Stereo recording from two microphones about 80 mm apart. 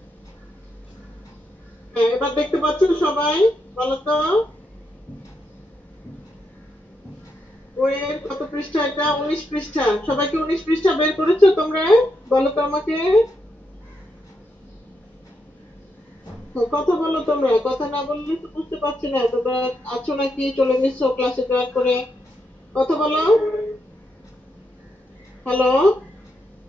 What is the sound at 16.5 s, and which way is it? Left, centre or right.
Speech, centre.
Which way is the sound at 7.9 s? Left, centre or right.
Centre.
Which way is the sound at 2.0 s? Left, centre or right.
Centre.